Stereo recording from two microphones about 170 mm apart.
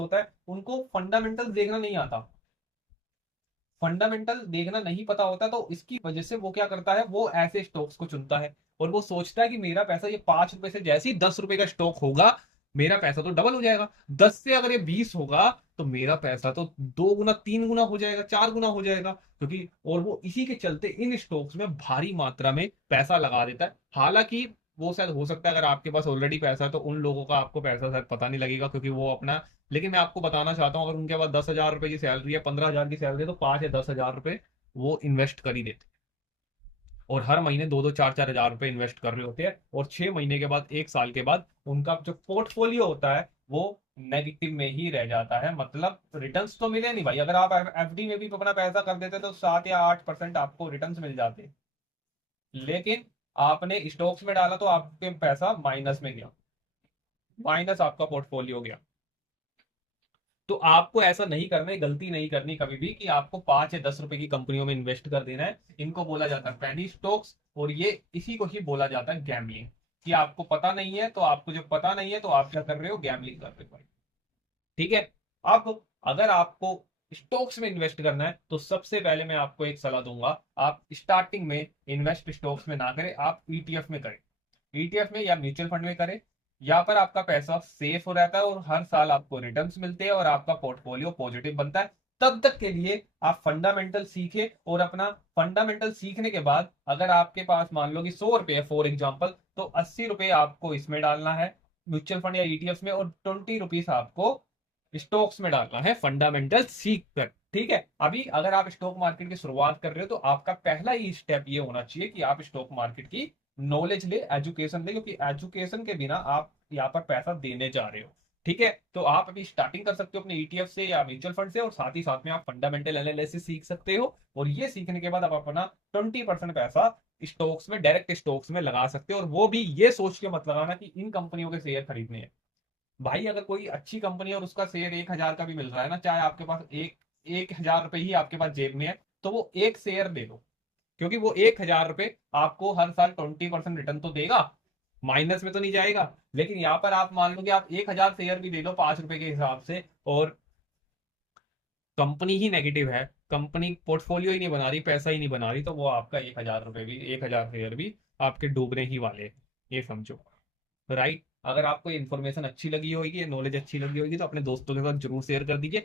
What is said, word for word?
होता है उनको फंडामेंटल देखना नहीं आता, फंडामेंटल देखना नहीं पता होता, तो इसकी वजह से वो क्या करता है, वो ऐसे स्टॉक्स को चुनता है और वो सोचता है कि मेरा पैसा ये पांच रुपए से जैसे ही दस रुपए का स्टॉक होगा मेरा पैसा तो डबल हो जाएगा, दस से अगर ये बीस होगा तो मेरा पैसा तो दो गुना तीन गुना हो जाएगा, चार गुना हो जाएगा, क्योंकि और वो इसी के चलते इन स्टॉक्स में भारी मात्रा में पैसा लगा देता है। हालांकि वो शायद हो सकता है अगर आपके पास ऑलरेडी पैसा है तो उन लोगों का आपको पैसा शायद पता नहीं लगेगा क्योंकि वो अपना, लेकिन मैं आपको बताना चाहता हूँ अगर उनके पास दस हजार रुपए की सैलरी है, पंद्रह हजार की सैलरी है, तो पांच या दस हजार रुपए वो इन्वेस्ट कर ही देते और हर महीने दो दो चार चार हजार रुपए इन्वेस्ट कर रहे होते हैं और छह महीने के बाद एक साल के बाद उनका जो पोर्टफोलियो होता है वो नेगेटिव में ही रह जाता है, मतलब रिटर्न्स तो मिले नहीं भाई। अगर आप एफडी में भी अपना पैसा कर देते तो सात या आठ परसेंट आपको रिटर्न्स मिल जाते, लेकिन आपने स्टॉक्स में डाला तो आपके पैसा माइनस में गया, माइनस आपका पोर्टफोलियो गया। तो आपको ऐसा नहीं करना है, गलती नहीं करनी कभी भी कि आपको पांच या दस रुपए की कंपनियों में इन्वेस्ट कर देना है। इनको बोला जाता है पेनी स्टॉक्स और ये इसी को ही बोला जाता है गैम्बलिंग, कि आपको पता नहीं है तो आपको जब पता नहीं है तो आप क्या कर रहे हो, गैम्बलिंग कर रहे हो। ठीक है, अब अगर आपको स्टॉक्स में इन्वेस्ट करना है तो सबसे पहले मैं आपको एक सलाह दूंगा, आप स्टार्टिंग में इन्वेस्ट स्टॉक्स में ना करें, आप ईटीएफ में करें, ईटीएफ में या म्यूचुअल फंड में करें। यहाँ पर आपका पैसा सेफ हो रहता है और हर साल आपको रिटर्न्स मिलते हैं और आपका पोर्टफोलियो पॉजिटिव बनता है। तब तक के लिए आप फंडामेंटल सीखें और अपना फंडामेंटल सीखने के बाद अगर आपके पास मान लो कि सौ रुपए है फॉर एग्जांपल, तो अस्सी रुपए आपको इसमें डालना है म्यूचुअल फंड या ईटीएफ में और ट्वेंटी रुपीज आपको स्टॉक्स में डालना है फंडामेंटल सीख कर। ठीक है, अभी अगर आप स्टॉक मार्केट की शुरुआत कर रहे हो तो आपका पहला ही स्टेप ये होना चाहिए कि आप स्टॉक मार्केट की नॉलेज ले, एजुकेशन ले, क्योंकि एजुकेशन के बिना आप यहाँ पर पैसा देने जा रहे हो। ठीक है, तो आप अभी स्टार्टिंग कर सकते हो अपने ईटीएफ से या म्यूचुअल फंड से और साथ ही साथ में आप फंडामेंटल एनालिसिस सीख सकते हो और ये सीखने के बाद आप अपना ट्वेंटी परसेंट पैसा स्टॉक्स में, डायरेक्ट स्टॉक्स में लगा सकते हो और वो भी ये सोच के मत लगाना कि इन कंपनियों के शेयर खरीदने हैं। भाई अगर कोई अच्छी कंपनी है और उसका शेयर एक हजार का भी मिल रहा है ना, चाहे आपके पास एक एक हजार रुपए ही आपके पास जेब में है, तो वो एक शेयर ले लो, क्योंकि वो एक हजार रुपए आपको हर साल ट्वेंटी परसेंट रिटर्न तो देगा, माइनस में तो नहीं जाएगा। लेकिन यहाँ पर आप मान लो कि आप एक हजार शेयर भी ले लो पांच रुपए के हिसाब से और कंपनी ही नेगेटिव है, कंपनी पोर्टफोलियो ही नहीं बना रही, पैसा ही नहीं बना रही, तो वो आपका एक हजार रुपए भी, एक हजार शेयर भी आपके डूबने ही वाले, ये समझो। राइट, अगर आपको इन्फॉर्मेशन अच्छी लगी होगी, नॉलेज अच्छी लगी होगी तो अपने दोस्तों के साथ जरूर शेयर कर दीजिए।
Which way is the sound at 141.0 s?
40° left (ahead or behind).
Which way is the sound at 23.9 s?
45° left (ahead or behind).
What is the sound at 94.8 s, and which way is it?
Speech, 25° left (ahead or behind).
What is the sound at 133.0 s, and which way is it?
Speech, 40° left (ahead or behind).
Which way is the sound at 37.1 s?
55° left (ahead or behind).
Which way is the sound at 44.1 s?
30° left (ahead or behind).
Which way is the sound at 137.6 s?
25° left (ahead or behind).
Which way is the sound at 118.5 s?
35° left (ahead or behind).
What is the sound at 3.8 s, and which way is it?
Speech, 30° left (ahead or behind).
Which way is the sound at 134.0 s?
25° left (ahead or behind).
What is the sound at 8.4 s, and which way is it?
Speech, 40° left (ahead or behind).